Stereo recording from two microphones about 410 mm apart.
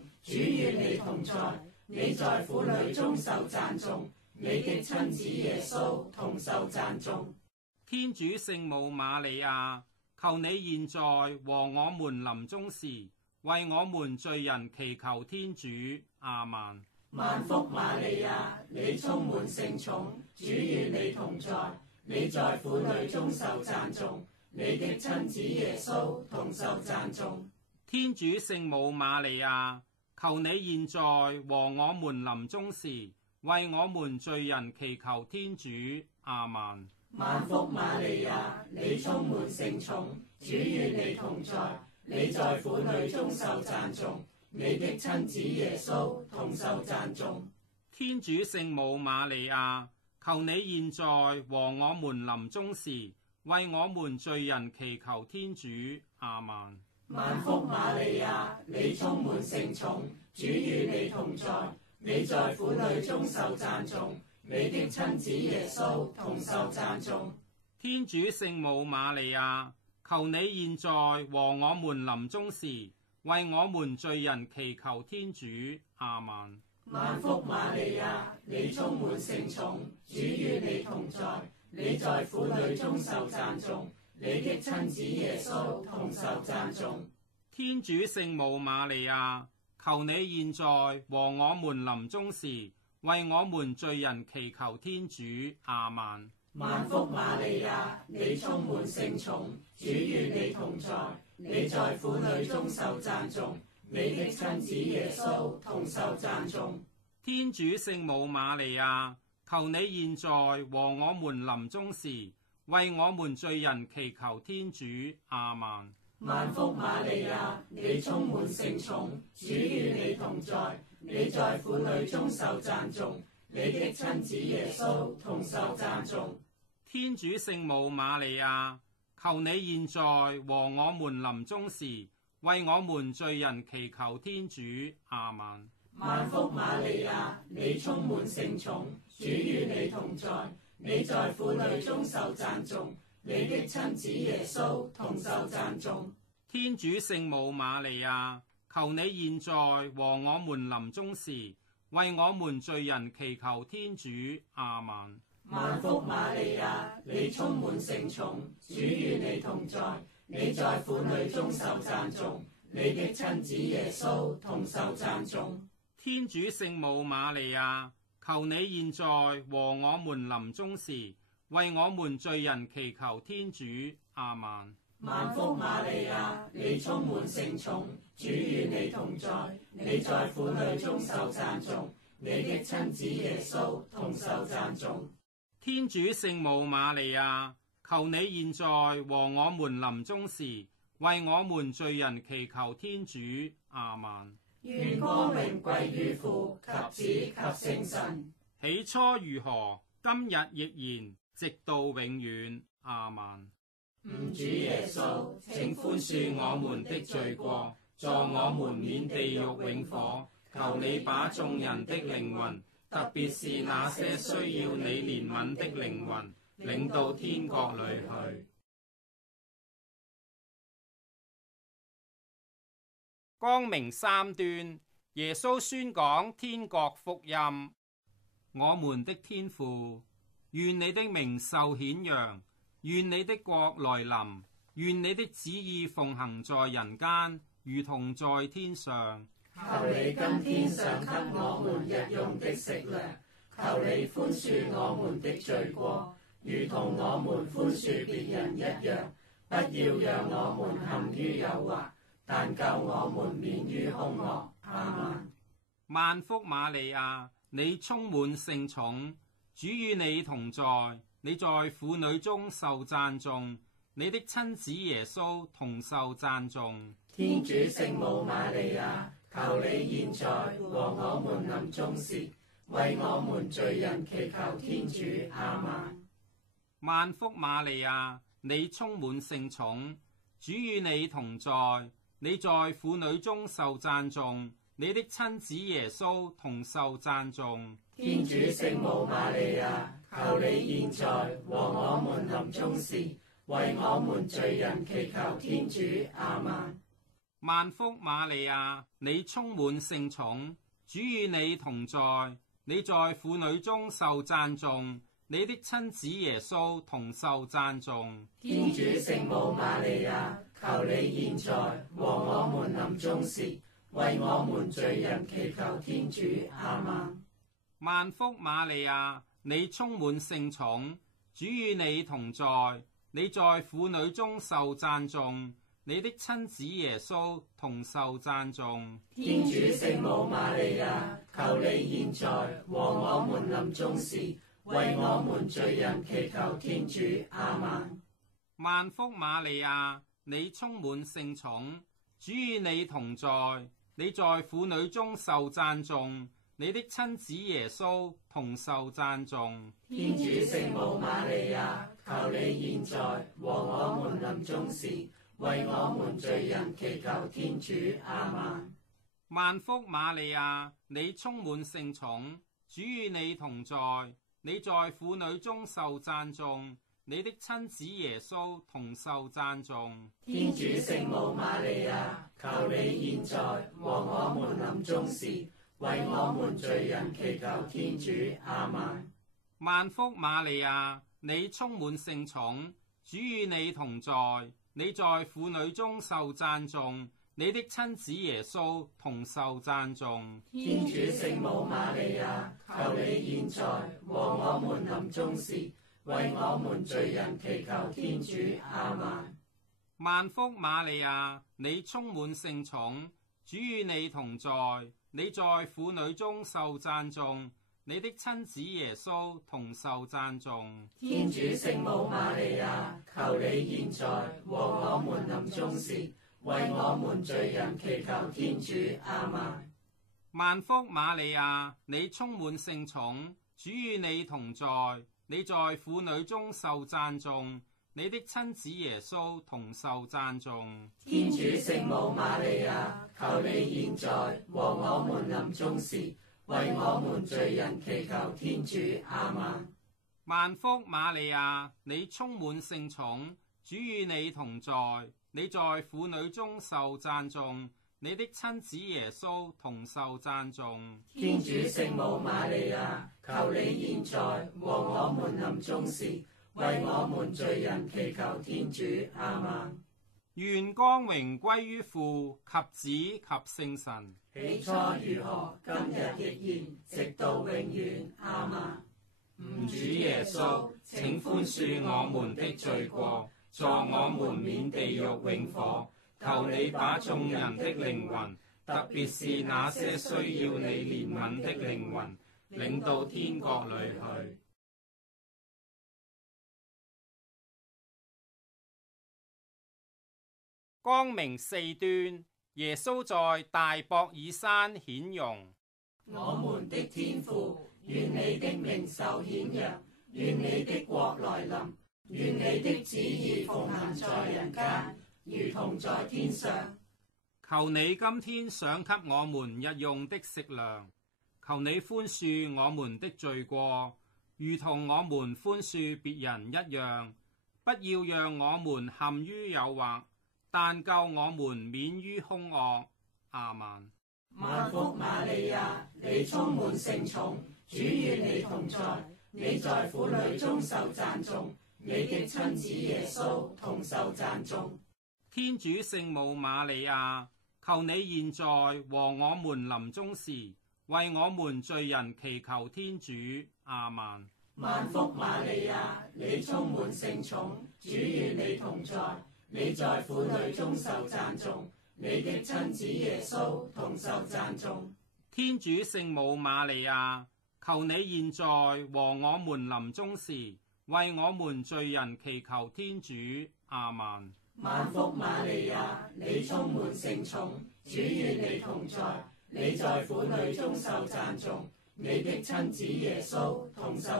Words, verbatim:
主與你同在，你在婦女中受讚頌，你的親子耶穌同受讚頌。天主聖母瑪利亞，求你現在和我們臨終時，為我們罪人祈求天主。阿們。萬福瑪利亞，你充滿聖寵，主與你同在，你在婦女中受讚頌，你的親子耶穌同受讚頌。天主聖母瑪利亞，求你現在和我們臨終時，為我們罪人祈求天主。阿們。萬福瑪利亞，你充滿聖寵，主與你同在，你在婦女中受讚頌，你的親子耶穌同受讚頌。天主聖母瑪利亞，求你現在和我們臨終時，為我們罪人祈求天主。阿們。萬福瑪利亞，你充滿聖寵，主與你同在，你在婦女中受讚頌，你的親子耶穌同受讚頌。天主聖母瑪利亞，求你現在和我們臨終時，為我們罪人祈求天主。阿們。萬福瑪利亞，你充滿聖寵，主與你同在，你在婦女中受讚頌，你的親子耶穌同受讚頌。天主聖母瑪利亞，求你現在和我們臨終時，為我們罪人祈求天主。阿們。萬福瑪利亞，你充滿聖寵，主與你同在，你在婦女中受讚頌，你的親子耶穌同受讚頌。天主聖母瑪利亞，求你現在和我們臨終時，為我們罪人祈求天主。阿們。萬福瑪利亞，你充滿聖寵，主與你同在，你在婦女中受讚頌，你的親子耶穌同受讚頌。天主聖母瑪利亞，求你現在和我們臨終時，為我們罪人祈求天主。阿們。萬福瑪利亞，你充滿聖寵，主與你同在，你在婦女中受讚頌，你的親子耶穌同受讚頌。天主聖母瑪利亞，求你現在和我們臨終時，為我們罪人祈求天主。阿們。萬福瑪利亞，你充滿聖寵，主與你同在，你在婦女中受讚頌，你的親子耶穌同受讚頌。天主聖母瑪利亞，求你現在和我們臨終時，為我們罪人祈求天主。阿們。萬福瑪利亞，你充滿聖寵，主與你同在，你在婦女中受讚頌，你的親子耶穌同受讚頌。天主聖母瑪利亞，求你現在和我們臨終時，為我們罪人祈求天主。阿們。願光榮歸於父及子及聖神。起初如何，今日亦然，直到永遠。阿們。吾主耶穌，請寬恕我們的罪過，助我們免地獄永火。求你把眾人的靈魂，特別是那些需要你憐憫的靈魂，領到天國裏去。光明三端，耶穌宣講天國福音。我們的天父，願你的名受顯揚，願你的國來臨，願你的旨意奉行在人間，如同在天上。求你今天賞給我們日用的食糧，求你寬恕我們的罪過，如同我們寬恕別人一樣，不要讓我們陷於誘惑，但救我們免於兇惡。阿們。萬福瑪利亞，你充滿聖寵，主與你同在，你在婦女中受讚頌，你的親子耶穌同受讚頌。天主聖母瑪利亞，求你現在和我們臨終時，為我們罪人祈求天主。阿們。萬福瑪利亞，你充滿聖寵，主與你同在，你在婦女中受讚頌，你的親子耶穌同受讚頌。天主聖母瑪利亞，求你現在和我們臨終時，為我們罪人祈求天主。阿們。 萬福瑪利亞，你充滿聖寵，主與你同在，你在婦女中受讚頌，你的親子耶穌同受讚頌。天主聖母瑪利亞，求你現在和我們臨終時，為我們罪人祈求天主。阿們。萬福瑪利亞，你充滿聖寵，主與你同在，你在婦女中受讚頌，你的親子耶穌同受讚頌。天主聖母瑪利亞，求你現在和我們臨終時，為我們罪人祈求天主。阿們。萬福瑪利亞，你充滿聖寵，主與你同在，你在婦女中受讚頌，你的親子耶穌同受讚頌。天主聖母瑪利亞，求你現在和我們臨終時，為我們罪人祈求天主。阿們。萬福瑪利亞，你充滿聖寵，主與你同在，你在婦女中受讚頌，你的親子耶穌同受讚頌。天主聖母瑪利亞，求你現在和我們臨終時，為我們罪人祈求天主。阿們。萬福瑪利亞，你充滿聖寵，主與你同在，你在婦女中受讚頌，你的親子耶穌同受讚頌。天主聖母瑪利亞，求你現在和我們臨終時，為我們罪人祈求天主。阿們。萬福瑪利亞，你充滿聖寵，主與你同在，你在婦女中受讚頌，你的親子耶穌同受讚頌。天主聖母瑪利亞，求你現在和我們臨終時，為我們罪人祈求天主。阿們。萬福瑪利亞，你充滿聖寵，主與你同在，你在婦女中受讚頌，你的親子耶穌同受讚頌。天主聖母瑪利亞，求你現在和我們臨終時，為我們罪人祈求天主。阿們。萬福瑪利亞，你充滿聖寵，主與你同在，你在婦女中受讚頌，你的親子耶穌同受讚頌。天主聖母瑪利亞，求你現在和我們臨終時，為我們罪人祈求天主。阿們。願光榮歸於父及子及聖神。起初如何，今日亦然，直到永遠。阿們。吾主耶穌，請寬恕我們的罪過，助我們免地獄永火。求你把眾人的靈魂，特別是那些需要你憐憫的靈魂，領到天國裏去。光明四端，耶穌在大博爾山顯容。我們的天父，願你的名受顯揚，願你的國來臨，願你的旨意奉行在人間，如同在天上。求你今天賞給我們日用的食糧，求你寬恕我們的罪過，如同我們寬恕別人一樣，不要讓我們陷於誘惑，但救我們免於兇惡。阿們。萬福瑪利亞，你充滿聖寵，主與你同在，你在婦女中受讚頌，你的親子耶穌同受讚頌。天主聖母瑪利亞，求你現在和我們臨終時，為我們罪人祈求天主。阿們。萬福瑪利亞，你充滿聖寵，主與你同在，你在婦女中受讚頌，你的親子耶穌同受讚頌。天主聖母瑪利亞，求你現在和我們臨終時，為我們罪人祈求天主。阿們。萬福瑪利亞，你充滿聖寵，主與你同在，你在婦女中受讚頌，你的親子耶穌同受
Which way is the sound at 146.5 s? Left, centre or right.
Left.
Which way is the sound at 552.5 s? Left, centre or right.
Centre.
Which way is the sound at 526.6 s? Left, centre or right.
Centre.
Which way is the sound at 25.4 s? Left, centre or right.
Centre.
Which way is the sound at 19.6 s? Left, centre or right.
Centre.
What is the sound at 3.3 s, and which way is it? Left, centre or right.
Choir, centre.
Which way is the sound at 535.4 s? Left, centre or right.
Left.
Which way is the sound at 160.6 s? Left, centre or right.
Centre.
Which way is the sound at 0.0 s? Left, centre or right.
Centre.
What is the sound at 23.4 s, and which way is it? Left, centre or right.
Choir, centre.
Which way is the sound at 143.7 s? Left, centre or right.
Centre.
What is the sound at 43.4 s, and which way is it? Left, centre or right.
Choir, centre.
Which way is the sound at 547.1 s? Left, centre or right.
Centre.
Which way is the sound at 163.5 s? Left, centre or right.
Centre.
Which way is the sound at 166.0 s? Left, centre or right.
Left.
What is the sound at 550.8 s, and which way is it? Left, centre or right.
Choir, centre.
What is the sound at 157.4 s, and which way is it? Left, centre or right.
A capella, centre.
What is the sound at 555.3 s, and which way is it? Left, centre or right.
Speech, left.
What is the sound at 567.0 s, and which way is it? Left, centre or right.
Choir, centre.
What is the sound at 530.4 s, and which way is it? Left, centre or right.
Choir, centre.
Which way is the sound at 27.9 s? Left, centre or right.
Left.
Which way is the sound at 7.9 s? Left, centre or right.
Left.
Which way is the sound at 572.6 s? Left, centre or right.
Centre.